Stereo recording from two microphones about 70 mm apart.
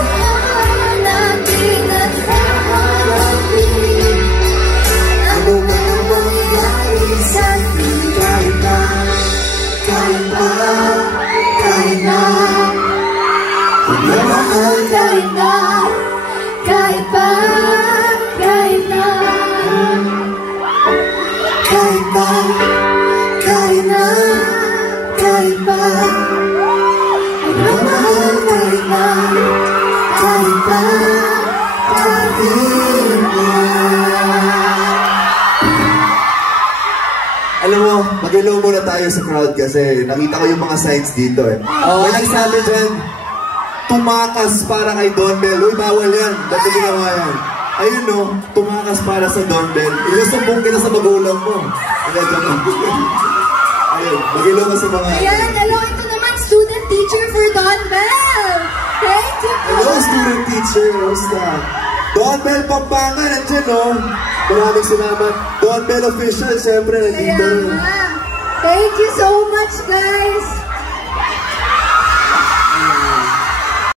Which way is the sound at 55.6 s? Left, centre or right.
Left.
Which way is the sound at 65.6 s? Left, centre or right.
Left.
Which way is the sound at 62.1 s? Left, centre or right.
Left.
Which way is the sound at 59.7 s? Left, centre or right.
Left.